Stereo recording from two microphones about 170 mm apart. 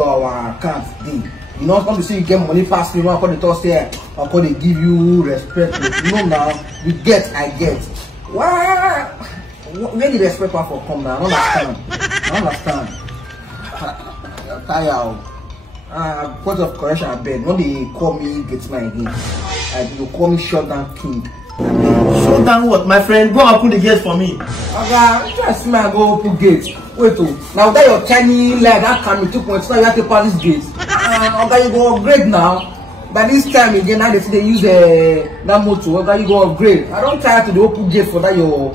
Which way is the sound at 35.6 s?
15° right (ahead or behind).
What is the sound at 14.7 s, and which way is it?
Speech, 25° right (ahead or behind).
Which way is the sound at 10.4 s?
5° right (ahead or behind).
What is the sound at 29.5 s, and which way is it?
A woman's voice, 15° right (ahead or behind).